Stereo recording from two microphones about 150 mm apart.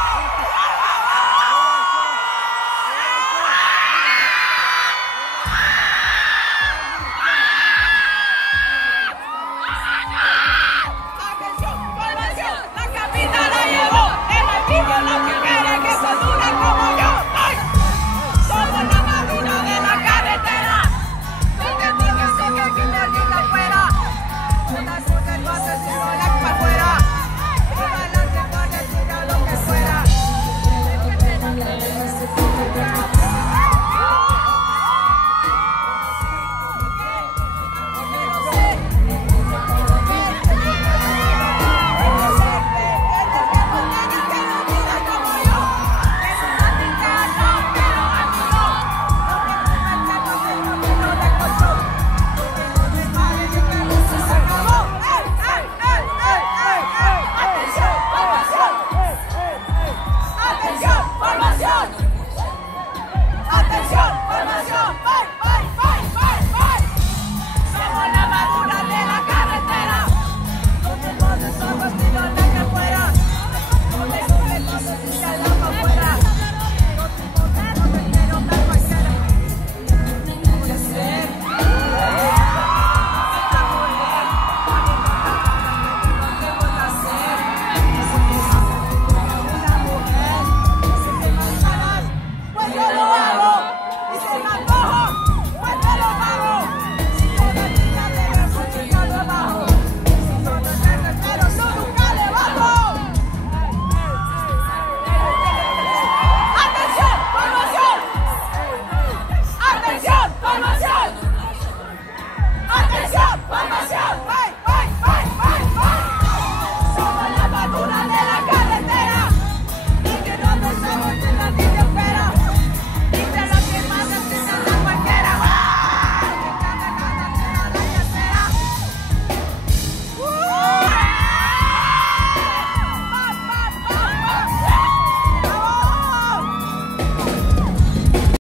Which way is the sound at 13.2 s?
5° left (ahead or behind).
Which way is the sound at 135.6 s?
20° right (ahead or behind).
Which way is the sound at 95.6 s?
20° right (ahead or behind).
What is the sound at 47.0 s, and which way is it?
Crowd, 10° right (ahead or behind).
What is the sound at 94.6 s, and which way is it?
Music, 15° right (ahead or behind).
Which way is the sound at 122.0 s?
15° right (ahead or behind).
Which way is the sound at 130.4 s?
15° right (ahead or behind).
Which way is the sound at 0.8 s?
20° left (ahead or behind).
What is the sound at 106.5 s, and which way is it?
Music, centre (ahead or behind).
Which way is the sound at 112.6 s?
15° right (ahead or behind).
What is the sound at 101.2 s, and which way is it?
Music, 25° right (ahead or behind).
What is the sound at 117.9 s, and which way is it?
Crowd, 20° right (ahead or behind).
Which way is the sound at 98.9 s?
20° right (ahead or behind).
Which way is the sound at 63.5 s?
20° right (ahead or behind).